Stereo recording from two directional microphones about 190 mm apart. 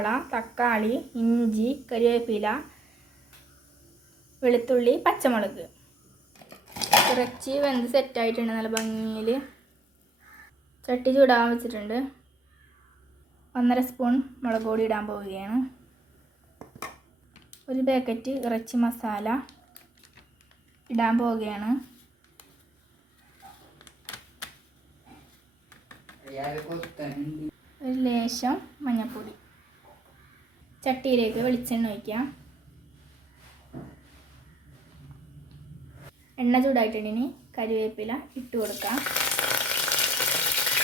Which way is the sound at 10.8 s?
10° right (ahead or behind).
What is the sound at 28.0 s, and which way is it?
Speech, 20° right (ahead or behind).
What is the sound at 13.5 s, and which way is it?
Speech, centre (ahead or behind).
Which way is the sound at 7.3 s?
5° right (ahead or behind).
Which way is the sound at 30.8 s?
30° right (ahead or behind).